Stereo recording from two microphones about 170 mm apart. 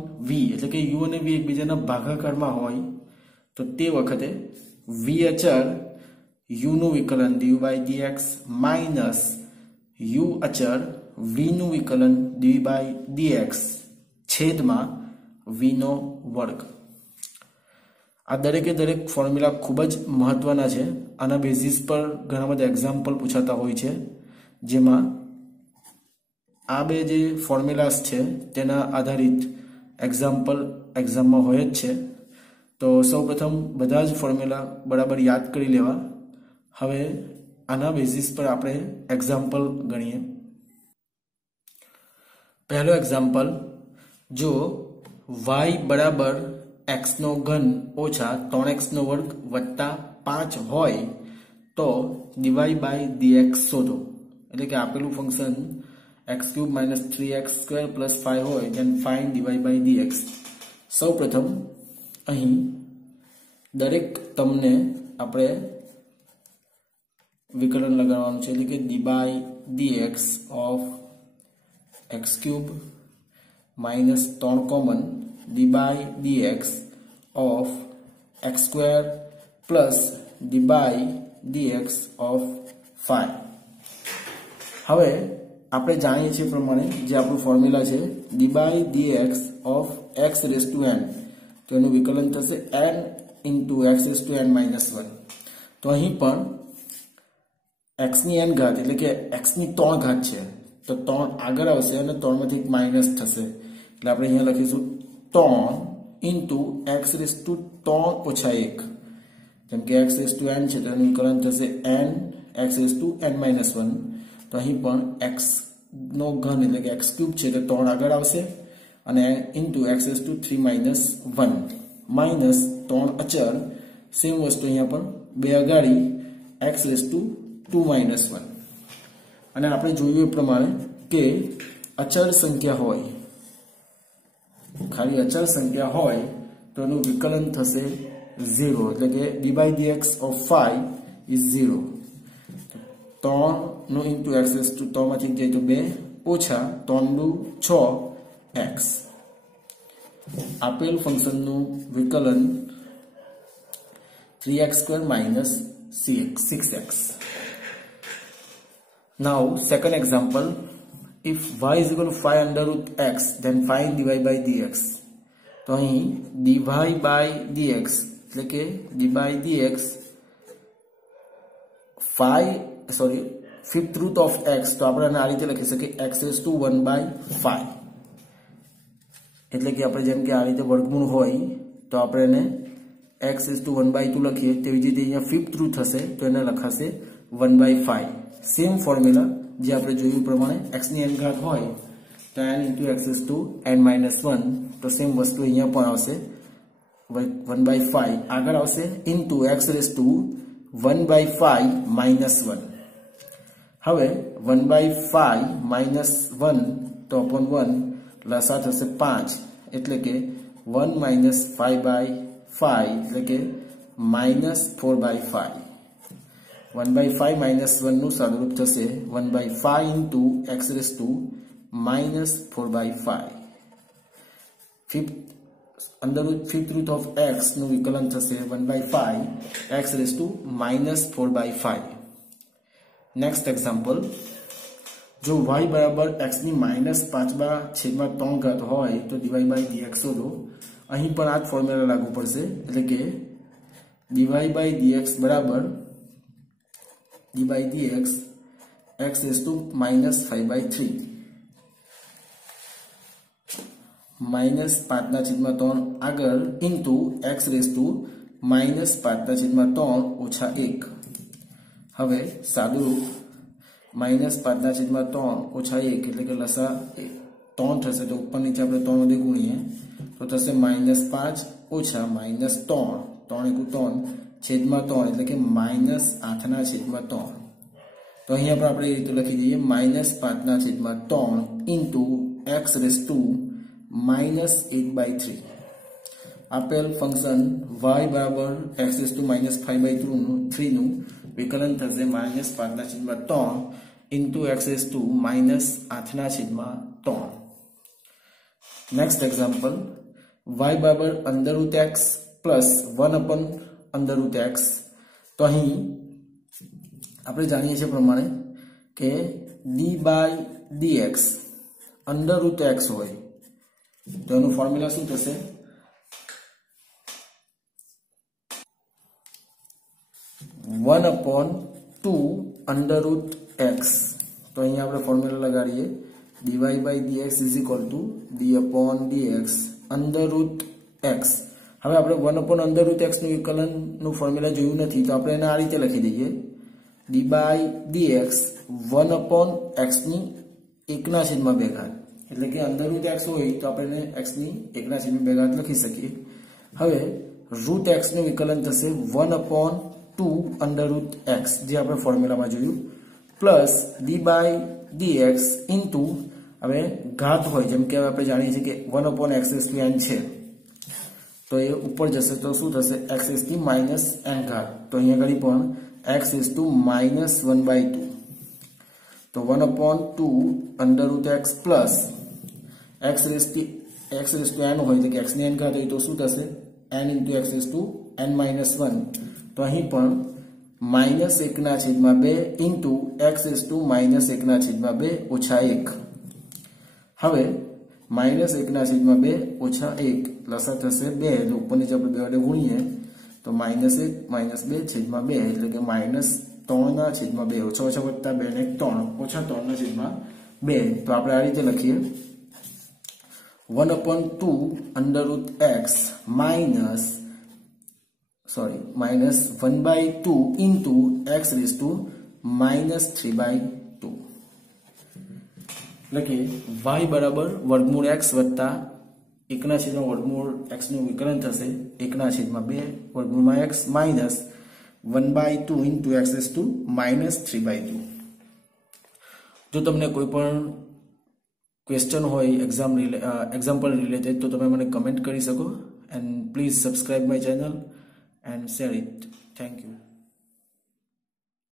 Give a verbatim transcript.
વી એટલે કે યુ અને વી એકબીજાના ભાગાકારમાં હોય તો તે વખતે વી અચળ યુ નું વિકલન D by dx minus you અચળ વી નું વિકલન ડી બાય ડીએક્સ છેદમાં વી નો વર્ગ. આ દરેકે દરેક ફોર્મ્યુલા ખૂબ જ મહત્વના છે. આના બેઝિસ પર ઘણા બધા એક્ઝામ્પલ પૂછાતા હોય છે, જેમાં આ બે જે ફોર્મ્યુલાસ છે તેના આધારિત એક્ઝામ્પલ એક્ઝામમાં હોય જ છે. તો સૌપ્રથમ બધા જ ફોર્મ્યુલા બરાબર યાદ કરી લેવા. હવે આના બેઝિસ પર આપણે એક્ઝામ્પલ ગણીએ. પહેલો એક્ઝામ્પલ, જો y બરાબર x નો ઘન ઓછા ત્રણ એક્સ નો વર્ગ વત્તા પાંચ હોય તો ડીવાય બાય ડીએક્સ શોધો. એટલે કે આપેલું function x cube minus three x square plus five હોય then find dy by dx. સૌ પ્રથમ અહીં દરેક તમને આપણે વિકલન લગાવવાનું છે, એટલે કે dy by dx of x cube minus ત્રણ common dy by dx of x square plus dy by dx of five. હવે આપણે જાણીએ છીએ પ્રમાણે જે આપણું ફોર્મ્યુલા છે dy by dx of x rays two n, તો એનું વિકલન થશે n into x rays two n minus one. તો અહીં પણ x ની n ઘાત એટલે કે x ની ત્રણ ઘાત છે, તો ત્રણ આગળ આવશે અને ત્રણ માંથી એક માઇનસ થશે, એટલે આપણે અહીંયા લખીશું ત્રણ ઇન્ટુ x રેઝ ટુ ત્રણ ઓછા એક. જેમ કે x રેઝ ટુ n છે તો એનું વિકલન થશે n x rays two n minus one. તો અહીં પણ x નો ઘન એટલે કે x ક્યુબ છે તો ત્રણ આગળ આવશે અને into x rays two three minus one minus ત્રણ અચળ સેમ વસ્તુ અહીંયા પણ બે અગાડી x rays two two minus one. અને આપણે જોયું એ પ્રમાણે કે અચળ સંખ્યા હોય, ખાલી અચળ સંખ્યા હોય તો એનું વિકલન થશે ઝીરો, એટલે કે dy by dx of five is zero. ત્રણ નો ઇન્ટુ એક્સ રેઝ ટુ ત્રણ માંથી જાય તો બે ઓછા ત્રણ દુ છ એક્સ. આપેલ ફંક્શનનું વિકલન three x square minus six x. Now second example, if y is equal to five under root x then find dy by dx. તો અહીં dy by dx એટલે કે dy by dx five sorry fifth root of x, તો આપણે આ રીતે લખી શકીએ x raised to one by five. એટલે કે આપણે જેમ કે આ રીતે વર્ગમૂળ હોય તો આપણે એને x raised to one by two લખીએ, તેવી જ રીતે અહીંયા ફિફ્થ રૂટ હશે તો એને લખાશે one by five. Same formula જે આપણે જોયું પ્રમાણે x ની n ઘાત હોય તો n into x raised to n minus one, તો સેમ વસ્તુ અહીંયા પણ આવશે one by five આગળ આવશે into x raised to one by five minus one. હવે one by five minus one તો upon one લસા થશે પાંચ, એટલે કે one minus five by five એટલે કે minus four by five. one by five minus one નું સાદુરૂપ થશે one by five into x raised to minus four by five. fifth under root fifth root of x નું વિકલન થશે one by five x raised to minus four by five. Next example, जो y बराबर x नी minus पांचमा छेदमा त्रण घात होय तो dy by dx शोधो। अहीं पण आ ज फॉर्म्युला लागू पड़शे એટલે કે dy by dx बराबर d by dx x is to minus five by three minus पांच ना छेदमा त्रण आगळ into x raise to minus पांच ना छेदमा त्रण ओछा एक। हवे सादुरूप माइनस पांच ना छेदमा त्रण ओछा एक એટલે કે લસા त्रण થશે તો ઉપર નીચે આપણે ત્રણ વડે ગુણીએ તો થશે માઇનસ પાંચ ઓછા માઇનસ ત્રણ ત્રણ એકુ ત્રણ છેદમાં ત્રણ એટલે કે માઇનસ આઠ ના છેદમાં ત્રણ। तो अहीं पर આપણે એ રીતે લખી દઈએ માઇનસ પાંચ ના છેદમાં ત્રણ into x rays two minus eight by three. Apple function y बराबर x raise to minus five by three नु विकलन थशे माइनस पांच ना छेदमा त्रण into x raise to minus आठ ना छेदमा त्रण। नेक्स्ट एक्जाम्पल, y बराबर under root x plus one अपन अंडर रूट x। तो अहीं आपणे जाणीए छीए प्रमाणे के d bye dx under root x होय तो एनु फॉर्म्युला शुं थशे, one upon two under root x. तो अहीं आपणे formula लगाड़ीए dy by dx is equal to d upon dx under root x। हवे आपणे one upon under root x नु विकलन नु फॉर्म्युला जोयुं नथी तो आपणे एने आ रीते लखी दઈએ d by dx one upon x ની एक ના છેદમાં બે ઘાત એટલે કે અંડર રૂટ x હોય તો આપણે x ની એક ના છેદમાં બે ઘાત લખી શકીએ। હવે રૂટ x નું વિકલન થશે one upon two under root x જે આપણે ફોર્મ્યુલામાં જોયું plus d by dx into હવે ઘાત હોય જેમ કે આપણે જાણીએ છીએ કે one upon x rays two n છે તો એ ઉપર જશે તો શું થશે x rays two minus n ઘાત। તો અહીંયા આગળ પણ x rays two minus one by to तो one upon two under root x plus x raise to x raise to N हो तो एक्स ने एन घात हो तो शू थशे N into x raise to N minus one. तो अहीं पण माइनस एक ना छेदमा बे into x raise to minus एक ना छेदमा बे ओछा एक। हवे माइनस एक ना छेदमा बे ओछा एक लसा थशे बे तो ऊपर नीचे आपणे बे वडे गुणीए तो माइनस एक माइनस बे छेदमा बे એટલે કે माइनस त्रण ना छेदमा बे ओछा ओछा वत्ता बे ने त्रण ओछा त्रण ना छेदमा बे। तो आपणे आ रीते लखीए one upon two under root x minus sorry minus one by two into x raise to minus three by two लखीए y बराबर वर्गमूळ x वत्ता एक ना छेदमा वर्गमूळ x નું વિકલન થશે एक ना छेदमा बे वर्गमूळમાં x minus one by two into x raise to minus three by two. जो तमने कोई पण क्वेश्चन हो एग्जाम एग्जाम्पल रिलेटेड तो तमे मने कमेंट करी सको and please subscribe my channel and share it. Thank you.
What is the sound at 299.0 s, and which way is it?
A man's voice, 15° left (ahead or behind).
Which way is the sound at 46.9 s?
5° left (ahead or behind).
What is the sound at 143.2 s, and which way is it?
A man's voice, 30° left (ahead or behind).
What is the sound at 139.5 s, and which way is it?
Speech, 25° left (ahead or behind).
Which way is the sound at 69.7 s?
30° left (ahead or behind).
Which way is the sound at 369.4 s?
20° left (ahead or behind).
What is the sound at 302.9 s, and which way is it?
A man's voice, 20° left (ahead or behind).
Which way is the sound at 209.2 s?
20° left (ahead or behind).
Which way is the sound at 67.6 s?
30° left (ahead or behind).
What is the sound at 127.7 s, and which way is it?
A man's voice, 35° left (ahead or behind).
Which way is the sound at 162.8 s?
15° left (ahead or behind).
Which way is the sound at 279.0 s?
25° left (ahead or behind).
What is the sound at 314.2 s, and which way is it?
A man's voice, 15° left (ahead or behind).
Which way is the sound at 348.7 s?
15° left (ahead or behind).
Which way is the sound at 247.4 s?
25° left (ahead or behind).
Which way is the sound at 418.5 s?
Centre (ahead or behind).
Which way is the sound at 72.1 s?
30° left (ahead or behind).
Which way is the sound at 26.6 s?
Centre (ahead or behind).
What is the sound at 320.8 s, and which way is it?
A man's voice, 15° left (ahead or behind).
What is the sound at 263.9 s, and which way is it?
A man's voice, 25° left (ahead or behind).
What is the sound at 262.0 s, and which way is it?
A man's voice, 25° left (ahead or behind).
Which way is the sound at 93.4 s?
30° left (ahead or behind).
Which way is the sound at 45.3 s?
5° left (ahead or behind).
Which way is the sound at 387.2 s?
20° left (ahead or behind).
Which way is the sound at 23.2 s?
Centre (ahead or behind).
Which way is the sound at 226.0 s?
20° left (ahead or behind).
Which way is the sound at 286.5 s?
25° left (ahead or behind).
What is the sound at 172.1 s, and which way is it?
A man's voice, 20° left (ahead or behind).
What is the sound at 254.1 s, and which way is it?
A man's voice, 25° left (ahead or behind).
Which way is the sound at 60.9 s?
30° left (ahead or behind).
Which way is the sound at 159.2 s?
10° left (ahead or behind).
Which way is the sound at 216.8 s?
15° left (ahead or behind).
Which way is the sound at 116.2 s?
30° left (ahead or behind).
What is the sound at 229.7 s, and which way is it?
A man's voice, centre (ahead or behind).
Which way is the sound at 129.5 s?
10° left (ahead or behind).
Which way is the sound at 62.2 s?
30° left (ahead or behind).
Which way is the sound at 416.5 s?
Centre (ahead or behind).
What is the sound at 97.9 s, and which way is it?
A man's voice, 30° left (ahead or behind).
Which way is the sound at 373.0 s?
25° left (ahead or behind).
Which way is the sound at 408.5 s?
20° left (ahead or behind).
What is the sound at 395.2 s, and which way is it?
Speech, 20° left (ahead or behind).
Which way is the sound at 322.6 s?
15° left (ahead or behind).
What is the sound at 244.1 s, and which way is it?
A man's voice, 20° left (ahead or behind).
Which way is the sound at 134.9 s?
25° left (ahead or behind).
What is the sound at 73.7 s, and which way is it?
Speech, 30° left (ahead or behind).